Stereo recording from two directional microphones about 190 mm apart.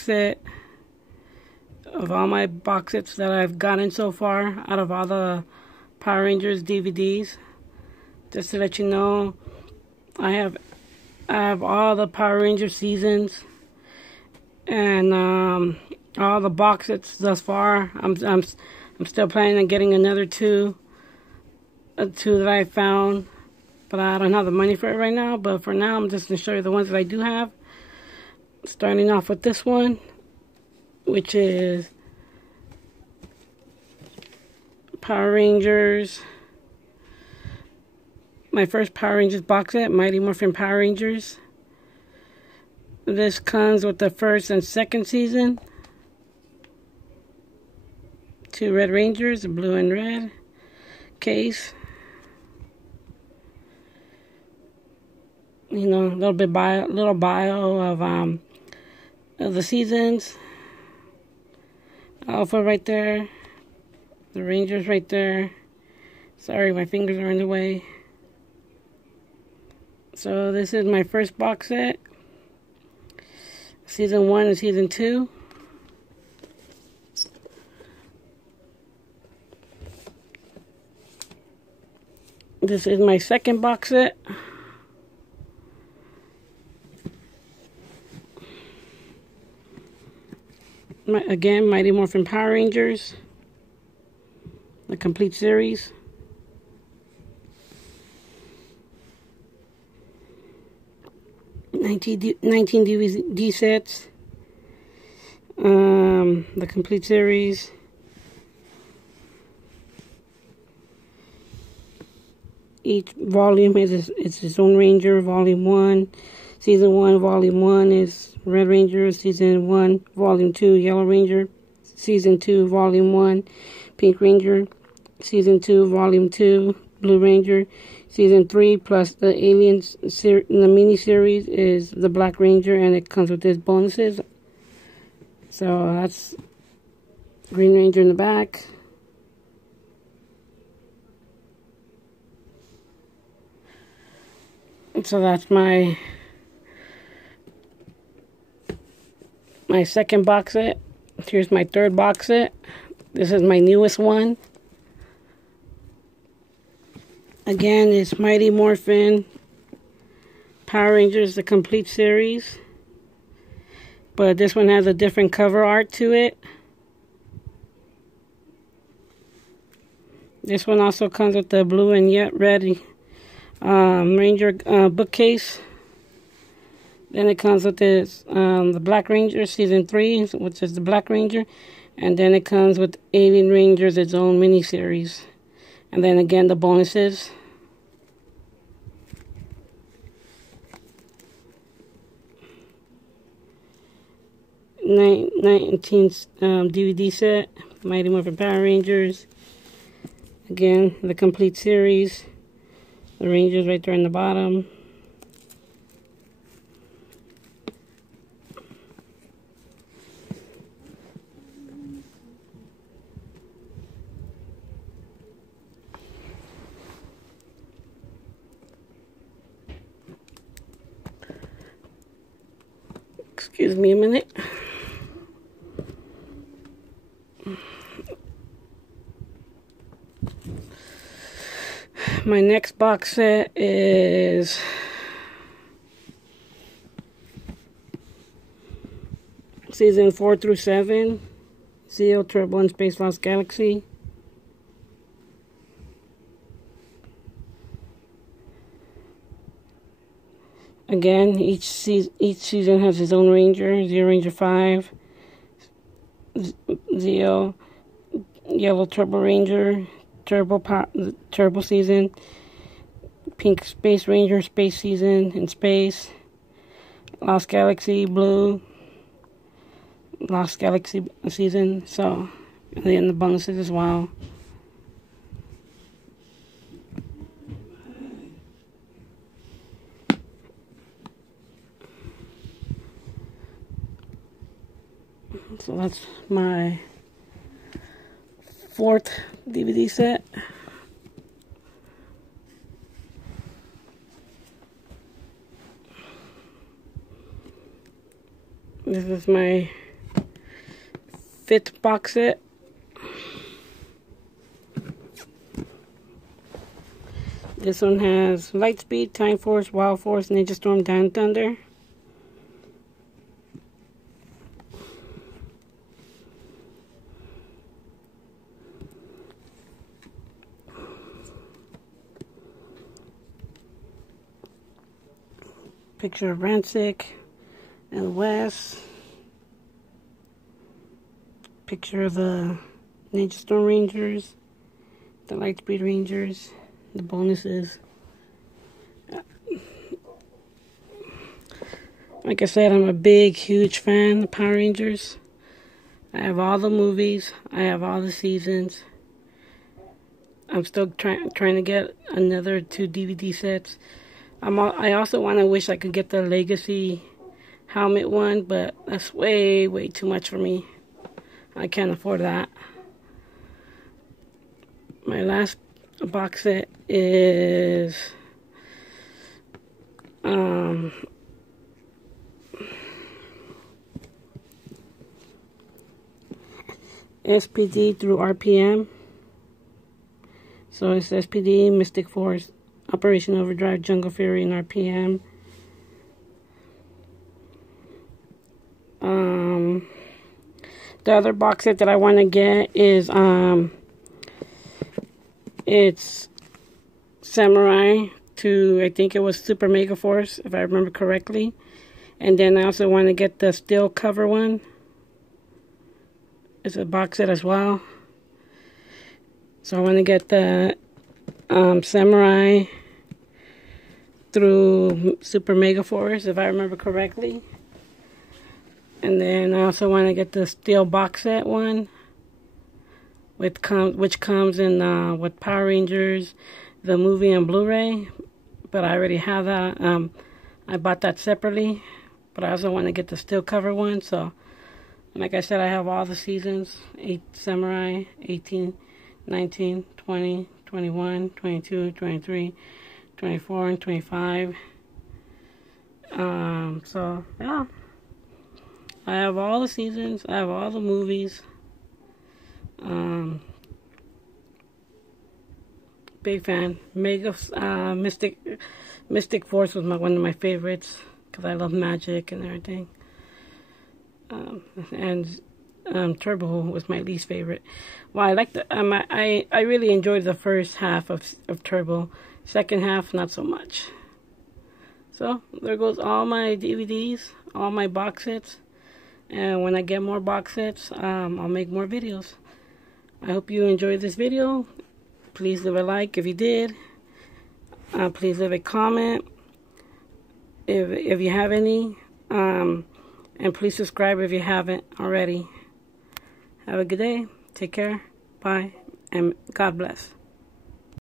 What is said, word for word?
It of all my box sets that I've gotten so far out of all the Power Rangers D V Ds. Just to let you know, I have I have all the Power Ranger seasons and um, all the box sets thus far. I'm I'm I'm still planning on getting another two, uh, two that I found, but I don't have the money for it right now. But for now, I'm just gonna show you the ones that I do have. Starting off with this one, which is Power Rangers. My first Power Rangers box set, Mighty Morphin Power Rangers. This comes with the first and second season. Two Red Rangers, blue and red case. You know, a little bit bio, little bio of um of the seasons. Alpha right there. The Rangers right there. Sorry, my fingers are in the way. So this is my first box set. Season one and season two. This is my second box set. My, again, Mighty Morphin Power Rangers. The complete series. nineteen, nineteen D V D sets. Um, the complete series. Each volume is it's its own Ranger. Volume one, Season one, Volume one is Red Ranger. Season one, Volume two, Yellow Ranger. Season two, Volume one, Pink Ranger. Season two, Volume two, Blue Ranger. Season three plus the Aliens ser the mini series is the Black Ranger, and it comes with these bonuses. So that's Green Ranger in the back. So that's my my second box set. Here's my third box set. This is my newest one. Again, it's Mighty Morphin Power Rangers, the complete series. But this one has a different cover art to it. This one also comes with the blue and yet red um, Ranger uh, bookcase. Then it comes with this um, the Black Ranger Season three, which is the Black Ranger. And then it comes with Alien Rangers, its own mini-series. And then again, the bonuses. nineteen um, D V D set, Mighty Morphin Power Rangers. Again, the complete series. The Rangers right there in the bottom. Excuse me a minute. My next box set is Season four through seven, Zeo, Turbo, and Space Lost Galaxy. Again, each season, each season has its own Ranger. Zeo Ranger five, Zeo, Yellow Turbo Ranger, Turbo Power, Turbo Season, Pink Space Ranger, Space Season in Space, Lost Galaxy, Blue, Lost Galaxy season, so, and then the bonuses as well. So that's my fourth D V D set. This is my fifth box set. This one has Lightspeed, Time Force, Wild Force, Ninja Storm, Down Thunder. Picture of Rancic and Wes. Picture of the Ninja Storm Rangers, the Lightspeed Rangers, the bonuses. Like I said, I'm a big, huge fan of Power Rangers. I have all the movies. I have all the seasons. I'm still trying trying to get another two D V D sets. I'm all, I also want to wish I could get the Legacy helmet one, but that's way, way too much for me. I can't afford that. My last box set is um, S P D through R P M. So it's S P D, Mystic Force, Operation Overdrive, Jungle Fury, and R P M. Um, the other box set that I want to get is um, it's Samurai to, I think it was Super Mega Force, if I remember correctly. And then I also want to get the Steel cover one. It's a box set as well. So I want to get the um, Samurai through Super Mega Force, if I remember correctly. And then I also want to get the Steel box set one, with com which comes in uh, with Power Rangers, the movie and Blu-ray. But I already have that. Um, I bought that separately. But I also want to get the Steel cover one. So, like I said, I have all the seasons: eight Samurai, eighteen, nineteen, twenty, twenty-one, twenty-two, twenty-three, twenty-four, and twenty-five. Um, so yeah. I have all the seasons. I have all the movies. Um, big fan. Mega uh, Mystic Mystic Force was my, one of my favorites because I love magic and everything. Um, and um, Turbo was my least favorite. Well, I like the um, I I really enjoyed the first half of of Turbo. Second half, not so much. So there goes all my D V Ds, all my box sets. And when I get more box sets, um, I'll make more videos. I hope you enjoyed this video. Please leave a like if you did. Uh, please leave a comment if, if you have any. Um, and please subscribe if you haven't already. Have a good day. Take care. Bye. And God bless.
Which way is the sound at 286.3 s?
15° left (ahead or behind).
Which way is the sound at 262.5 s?
5° right (ahead or behind).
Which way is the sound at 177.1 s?
5° left (ahead or behind).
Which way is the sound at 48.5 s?
Centre (ahead or behind).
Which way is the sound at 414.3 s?
Centre (ahead or behind).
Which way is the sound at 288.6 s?
20° left (ahead or behind).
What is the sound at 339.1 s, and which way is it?
Speech, 15° left (ahead or behind).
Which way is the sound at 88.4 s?
5° left (ahead or behind).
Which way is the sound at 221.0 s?
10° left (ahead or behind).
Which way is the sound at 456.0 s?
10° right (ahead or behind).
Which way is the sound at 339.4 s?
25° left (ahead or behind).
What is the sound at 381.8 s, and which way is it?
Speech, 10° left (ahead or behind).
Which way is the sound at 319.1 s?
15° left (ahead or behind).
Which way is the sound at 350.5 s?
5° right (ahead or behind).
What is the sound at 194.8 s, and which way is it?
Speech, 5° right (ahead or behind).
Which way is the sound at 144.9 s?
5° left (ahead or behind).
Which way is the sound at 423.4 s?
5° right (ahead or behind).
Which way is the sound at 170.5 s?
5° left (ahead or behind).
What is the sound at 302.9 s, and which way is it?
Sniff, 5° left (ahead or behind).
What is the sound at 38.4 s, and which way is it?
Speech, 5° left (ahead or behind).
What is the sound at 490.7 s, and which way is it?
Speech, 5° right (ahead or behind).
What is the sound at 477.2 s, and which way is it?
Speech, 5° right (ahead or behind).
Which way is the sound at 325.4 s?
15° left (ahead or behind).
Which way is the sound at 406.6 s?
5° left (ahead or behind).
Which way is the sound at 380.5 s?
10° left (ahead or behind).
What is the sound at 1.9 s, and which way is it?
Speech, 5° right (ahead or behind).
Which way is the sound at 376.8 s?
10° left (ahead or behind).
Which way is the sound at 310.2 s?
Centre (ahead or behind).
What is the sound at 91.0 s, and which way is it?
Speech, centre (ahead or behind).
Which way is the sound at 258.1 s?
Centre (ahead or behind).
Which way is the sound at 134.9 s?
15° left (ahead or behind).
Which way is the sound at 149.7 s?
5° right (ahead or behind).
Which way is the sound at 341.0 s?
10° left (ahead or behind).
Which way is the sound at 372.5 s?
10° left (ahead or behind).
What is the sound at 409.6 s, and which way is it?
Speech, centre (ahead or behind).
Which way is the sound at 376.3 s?
10° left (ahead or behind).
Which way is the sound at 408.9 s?
5° left (ahead or behind).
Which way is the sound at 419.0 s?
10° right (ahead or behind).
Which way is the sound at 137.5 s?
15° left (ahead or behind).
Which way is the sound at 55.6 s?
5° left (ahead or behind).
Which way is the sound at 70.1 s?
5° right (ahead or behind).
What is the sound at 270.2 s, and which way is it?
Speech, 5° right (ahead or behind).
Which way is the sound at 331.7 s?
Centre (ahead or behind).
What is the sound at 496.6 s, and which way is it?
Speech, 10° right (ahead or behind).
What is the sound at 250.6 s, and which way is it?
Speech, centre (ahead or behind).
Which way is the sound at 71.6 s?
5° right (ahead or behind).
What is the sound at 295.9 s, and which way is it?
Snort, centre (ahead or behind).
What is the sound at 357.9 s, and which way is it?
Speech, 5° right (ahead or behind).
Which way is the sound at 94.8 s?
10° left (ahead or behind).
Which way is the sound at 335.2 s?
5° left (ahead or behind).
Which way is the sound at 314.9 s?
15° left (ahead or behind).